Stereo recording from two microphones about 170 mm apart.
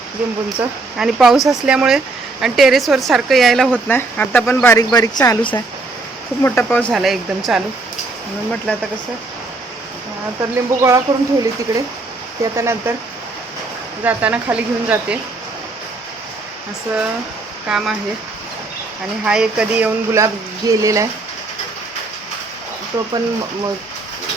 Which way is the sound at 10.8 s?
15° right (ahead or behind).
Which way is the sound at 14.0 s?
10° right (ahead or behind).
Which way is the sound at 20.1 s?
20° right (ahead or behind).